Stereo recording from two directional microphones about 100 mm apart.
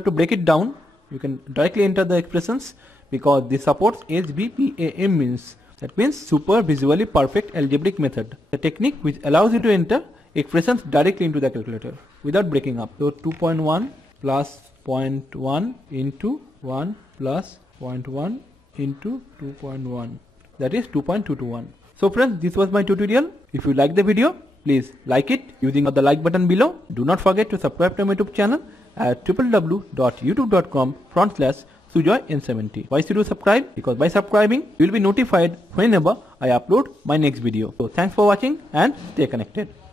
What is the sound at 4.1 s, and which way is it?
A man's voice, 15° right (ahead or behind).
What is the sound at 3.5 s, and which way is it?
Speech, centre (ahead or behind).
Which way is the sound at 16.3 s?
5° right (ahead or behind).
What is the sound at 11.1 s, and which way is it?
A man's voice, 15° right (ahead or behind).